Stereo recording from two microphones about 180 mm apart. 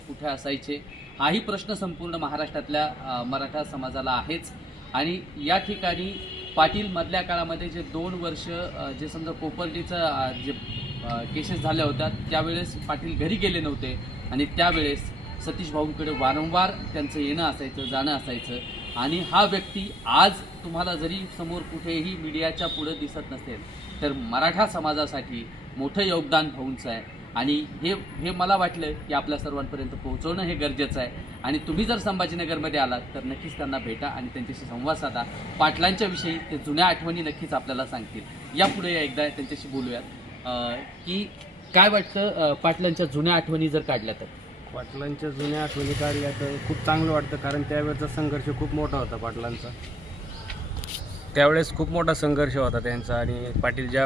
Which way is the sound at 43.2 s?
35° right (ahead or behind).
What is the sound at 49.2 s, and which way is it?
Speech, 10° right (ahead or behind).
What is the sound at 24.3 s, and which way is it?
A man's voice, centre (ahead or behind).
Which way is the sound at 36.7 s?
5° right (ahead or behind).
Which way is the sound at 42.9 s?
15° right (ahead or behind).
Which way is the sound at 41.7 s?
45° right (ahead or behind).